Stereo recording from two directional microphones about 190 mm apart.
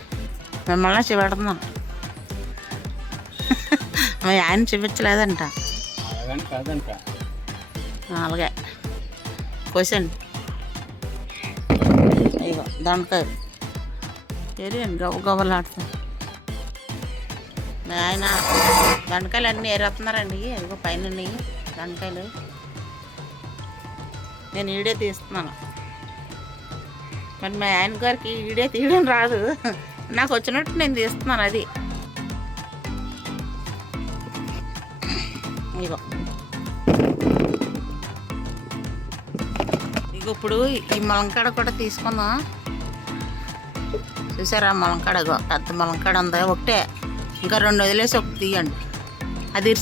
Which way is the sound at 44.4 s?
20° left (ahead or behind).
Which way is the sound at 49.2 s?
5° left (ahead or behind).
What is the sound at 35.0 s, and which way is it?
Music, centre (ahead or behind).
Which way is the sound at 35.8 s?
10° left (ahead or behind).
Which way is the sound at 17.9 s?
Centre (ahead or behind).